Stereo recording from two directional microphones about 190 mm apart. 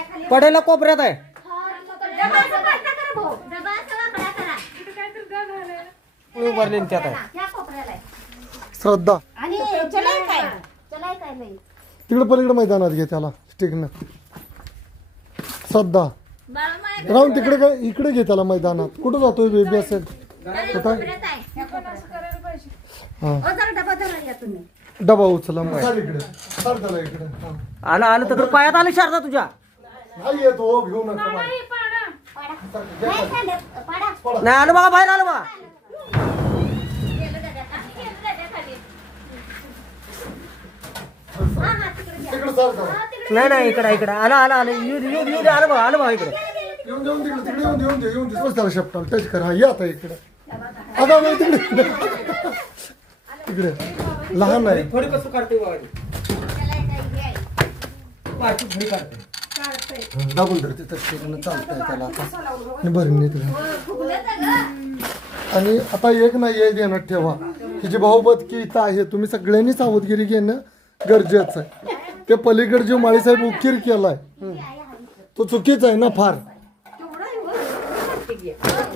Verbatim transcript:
कडेला कोपऱ्यात आहे. उभारले त्यात आहे श्रद्धा. तिकडे पलीकडे मैदानात घे त्याला स्टिकनं. श्रद्धा राहून तिकडे इकडे घे त्याला मैदानात. कुठं जातोय बेबी असेल कुठं. डबा उचला आला आलं तर पायात आलं शारदा तुझ्या. नाही येतो घेऊ नका नाही आलं बघा बाहेर आलं बघा. नाही नाही इकडे इकडे आला आला आलं येऊ दे येऊ दे येऊ दे आलं बघा आलं बघा इकडे. येऊन देऊन तिकडे तिकडे येऊन देऊन दे येऊन दे त्याला शपटाल टच कर. हा या आता इकडे आता तिकडे इकडे लहान आहे थोडी कसं काढते बाबा थोडी काढते दाबून धरते तर चालतंय त्याला आता बरं नाही तुला. आणि आता एक नाही एक ध्यानात ठेवा की जे भाऊबंदकी इथं आहे तुम्ही सगळ्यांनी सावधगिरी घेणं गरजेचं आहे. ते पलीकडे जो माळीसाहेब उकीर केलाय तो चुकीचा आहे ना फार.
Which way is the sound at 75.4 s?
25° left (ahead or behind).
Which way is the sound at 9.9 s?
25° right (ahead or behind).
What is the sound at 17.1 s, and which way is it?
Speech, 20° left (ahead or behind).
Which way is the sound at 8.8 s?
Centre (ahead or behind).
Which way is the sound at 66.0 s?
15° left (ahead or behind).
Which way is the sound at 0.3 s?
20° left (ahead or behind).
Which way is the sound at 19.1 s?
40° left (ahead or behind).